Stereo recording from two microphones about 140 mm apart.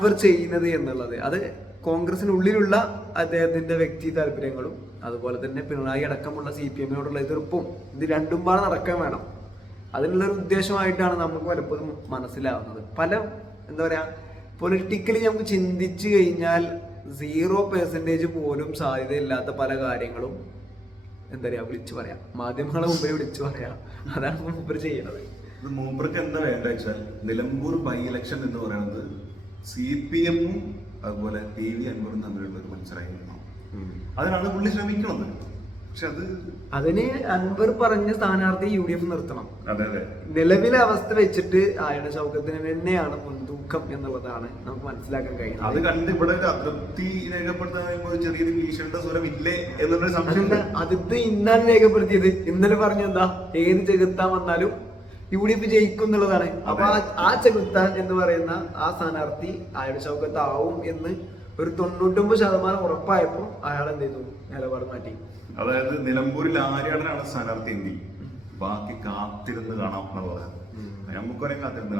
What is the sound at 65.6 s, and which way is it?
A man's voice, 25° right (ahead or behind).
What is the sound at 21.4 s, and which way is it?
A man's voice, centre (ahead or behind).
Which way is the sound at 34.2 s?
25° right (ahead or behind).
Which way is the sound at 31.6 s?
25° right (ahead or behind).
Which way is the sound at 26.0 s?
25° right (ahead or behind).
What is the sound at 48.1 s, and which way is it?
A man's voice, 25° right (ahead or behind).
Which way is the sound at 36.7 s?
5° left (ahead or behind).